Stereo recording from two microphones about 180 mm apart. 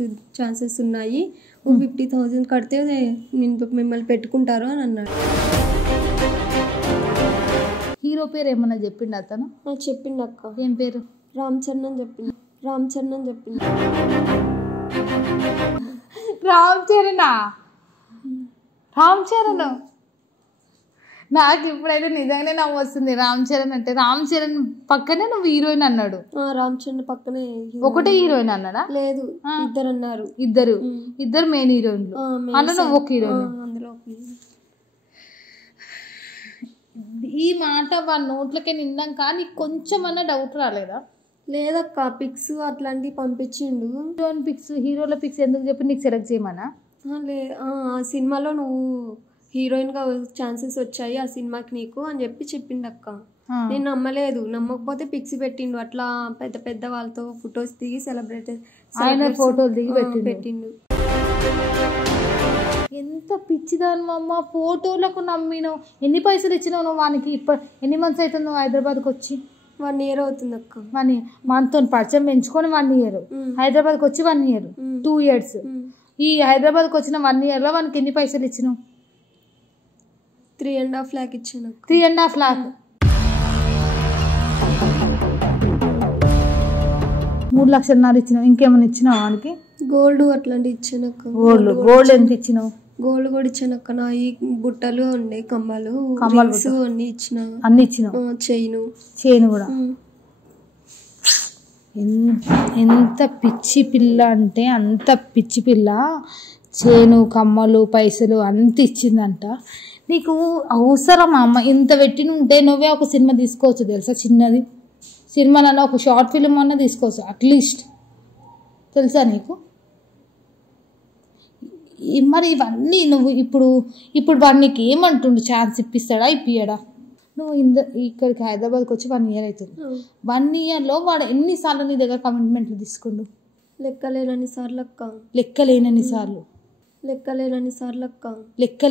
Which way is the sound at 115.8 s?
25° left (ahead or behind).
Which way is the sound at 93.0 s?
50° right (ahead or behind).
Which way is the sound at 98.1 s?
40° right (ahead or behind).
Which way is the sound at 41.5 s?
25° right (ahead or behind).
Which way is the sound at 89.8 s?
55° right (ahead or behind).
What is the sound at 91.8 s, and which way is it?
A man's voice, 10° right (ahead or behind).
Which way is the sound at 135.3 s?
30° left (ahead or behind).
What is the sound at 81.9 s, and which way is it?
A woman's voice, 15° left (ahead or behind).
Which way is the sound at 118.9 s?
25° left (ahead or behind).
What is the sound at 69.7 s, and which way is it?
A woman's voice, centre (ahead or behind).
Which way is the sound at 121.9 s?
20° left (ahead or behind).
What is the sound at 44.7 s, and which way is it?
A woman's voice, 5° left (ahead or behind).